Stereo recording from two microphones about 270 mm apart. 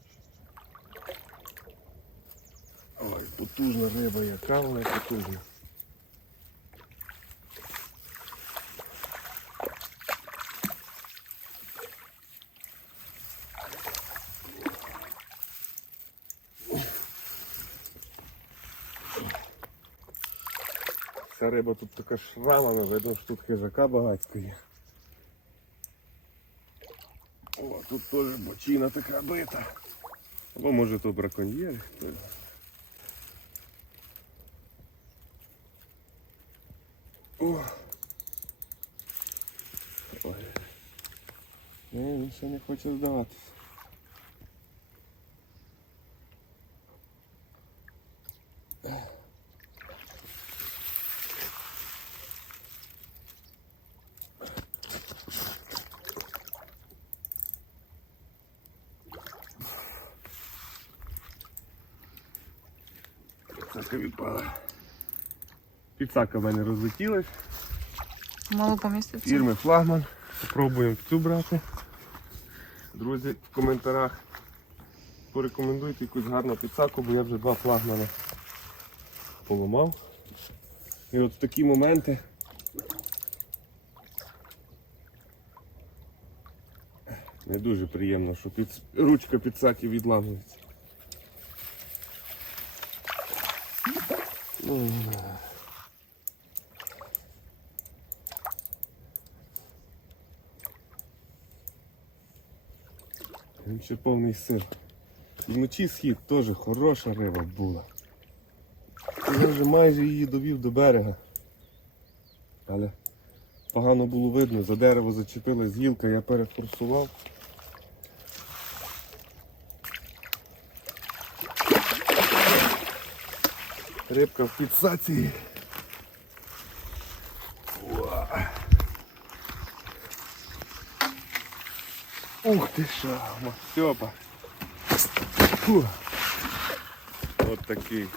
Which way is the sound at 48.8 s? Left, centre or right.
Left.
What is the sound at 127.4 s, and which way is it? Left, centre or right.
Wild animals, centre.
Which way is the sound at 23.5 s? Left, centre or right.
Left.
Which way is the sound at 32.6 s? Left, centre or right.
Centre.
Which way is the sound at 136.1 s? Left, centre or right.
Centre.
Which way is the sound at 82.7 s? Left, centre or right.
Centre.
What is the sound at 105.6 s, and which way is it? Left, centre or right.
Speech, left.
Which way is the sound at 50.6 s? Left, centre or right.
Centre.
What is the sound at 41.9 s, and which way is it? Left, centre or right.
Speech, left.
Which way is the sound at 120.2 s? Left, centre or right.
Centre.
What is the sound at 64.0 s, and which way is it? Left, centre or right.
Speech, centre.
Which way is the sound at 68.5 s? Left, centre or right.
Centre.